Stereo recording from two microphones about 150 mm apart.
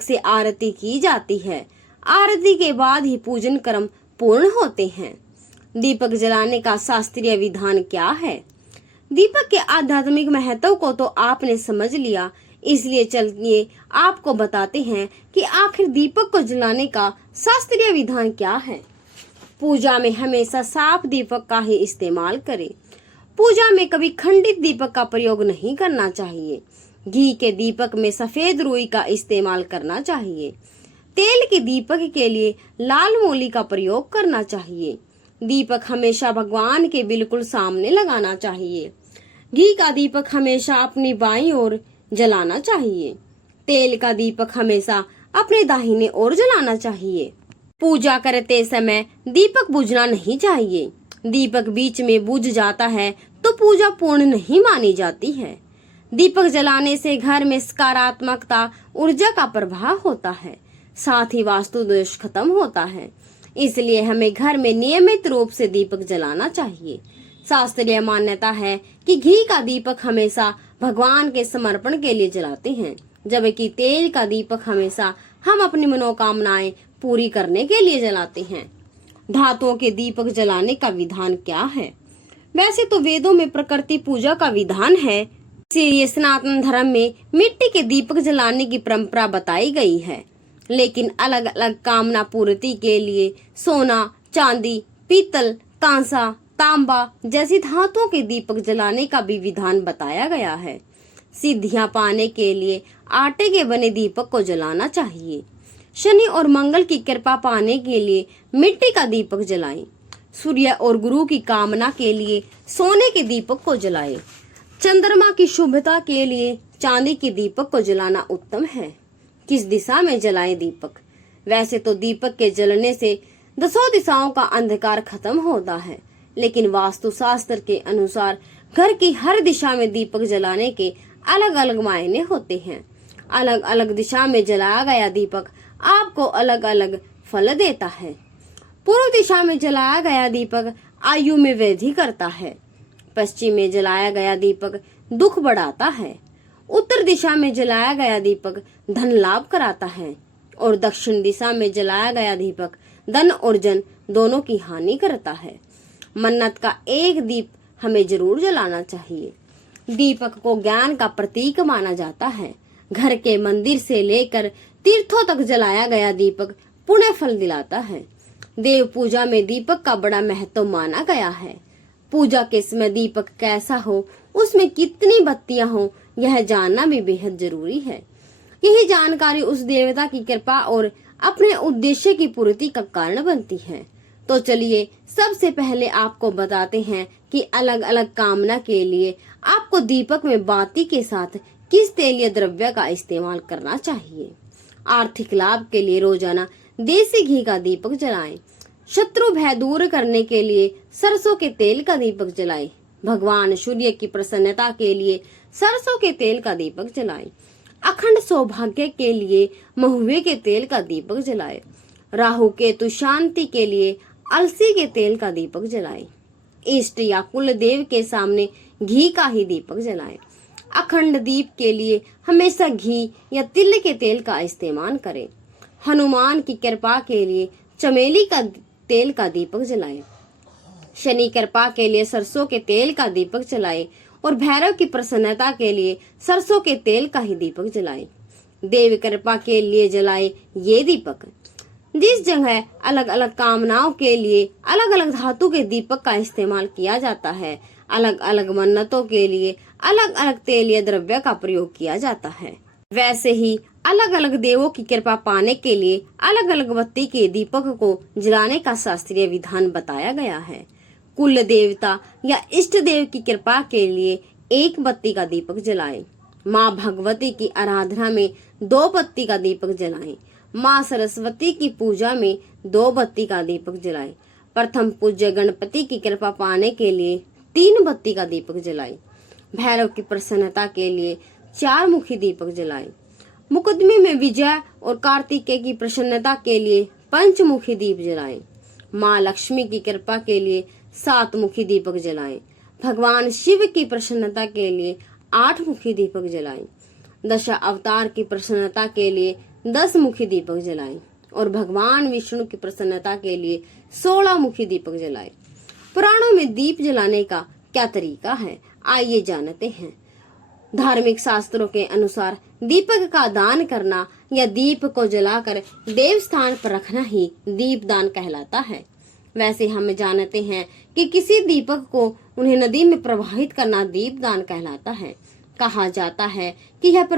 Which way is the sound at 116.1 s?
15° right (ahead or behind).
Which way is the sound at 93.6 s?
5° right (ahead or behind).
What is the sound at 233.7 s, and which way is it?
A woman's voice, 20° right (ahead or behind).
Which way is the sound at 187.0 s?
25° right (ahead or behind).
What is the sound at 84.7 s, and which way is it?
A woman's voice, centre (ahead or behind).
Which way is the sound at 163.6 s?
25° right (ahead or behind).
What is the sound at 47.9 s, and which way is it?
A woman's voice, 10° right (ahead or behind).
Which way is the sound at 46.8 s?
20° right (ahead or behind).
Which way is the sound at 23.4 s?
15° right (ahead or behind).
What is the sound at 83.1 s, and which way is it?
A woman's voice, 20° right (ahead or behind).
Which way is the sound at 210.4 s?
15° right (ahead or behind).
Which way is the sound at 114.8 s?
70° right (ahead or behind).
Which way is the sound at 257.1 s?
15° right (ahead or behind).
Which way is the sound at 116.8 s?
15° right (ahead or behind).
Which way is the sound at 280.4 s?
15° right (ahead or behind).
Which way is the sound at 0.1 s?
20° right (ahead or behind).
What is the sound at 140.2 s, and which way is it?
A woman's voice, 15° right (ahead or behind).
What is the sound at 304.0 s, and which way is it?
A woman's voice, 20° right (ahead or behind).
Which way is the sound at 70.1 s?
20° right (ahead or behind).